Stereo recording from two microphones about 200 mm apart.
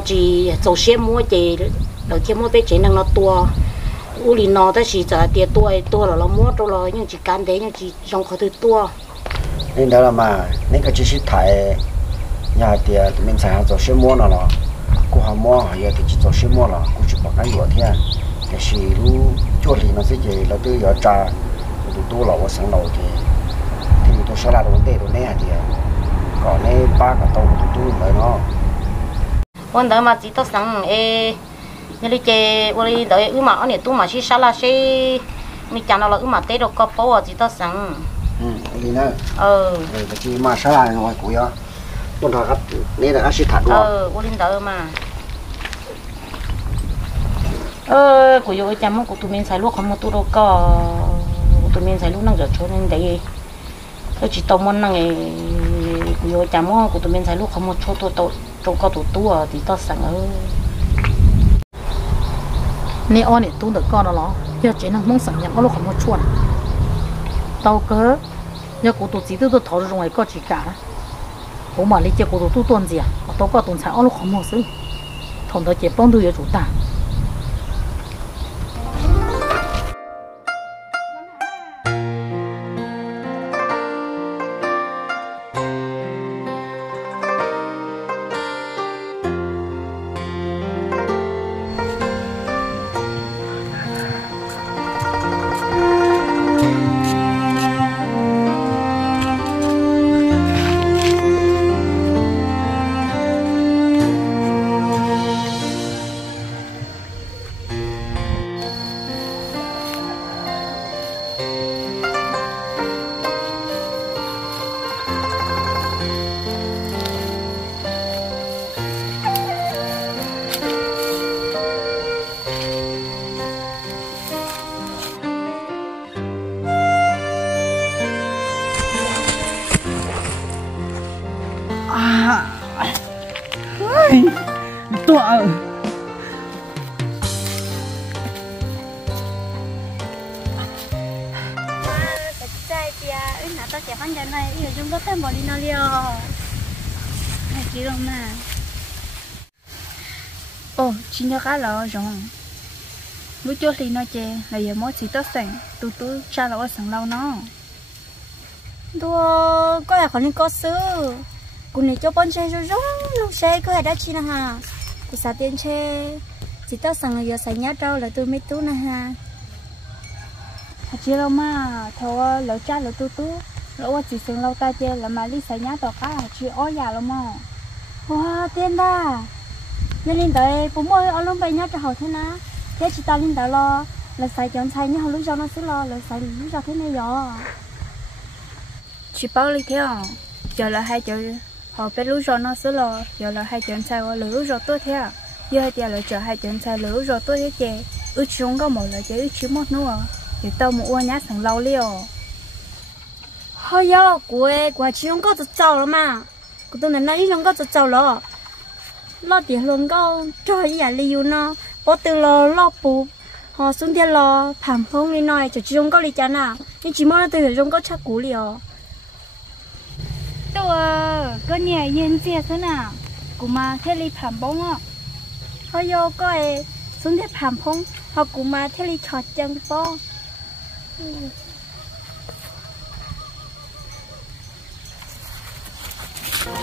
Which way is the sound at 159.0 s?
15° right (ahead or behind).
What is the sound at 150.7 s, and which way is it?
Speech, centre (ahead or behind).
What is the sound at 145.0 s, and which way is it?
Speech, 5° right (ahead or behind).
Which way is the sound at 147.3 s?
5° right (ahead or behind).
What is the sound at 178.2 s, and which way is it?
Speech, 10° left (ahead or behind).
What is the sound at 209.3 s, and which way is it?
Speech, 20° right (ahead or behind).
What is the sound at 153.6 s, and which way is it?
Speech, centre (ahead or behind).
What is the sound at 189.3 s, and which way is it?
Speech, 5° right (ahead or behind).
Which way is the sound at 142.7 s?
5° right (ahead or behind).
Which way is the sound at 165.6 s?
15° right (ahead or behind).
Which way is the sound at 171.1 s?
5° left (ahead or behind).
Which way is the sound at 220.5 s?
5° right (ahead or behind).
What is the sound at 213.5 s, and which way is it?
Speech, 20° right (ahead or behind).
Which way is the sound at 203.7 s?
15° right (ahead or behind).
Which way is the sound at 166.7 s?
20° right (ahead or behind).